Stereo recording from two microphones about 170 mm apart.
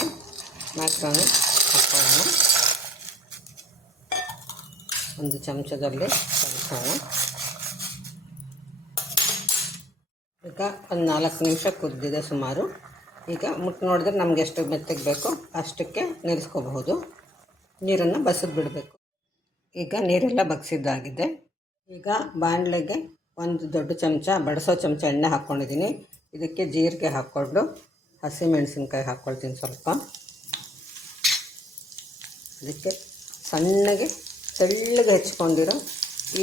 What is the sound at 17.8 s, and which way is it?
Speech, 15° left (ahead or behind).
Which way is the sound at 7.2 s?
20° right (ahead or behind).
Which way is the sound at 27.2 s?
15° left (ahead or behind).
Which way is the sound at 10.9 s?
15° left (ahead or behind).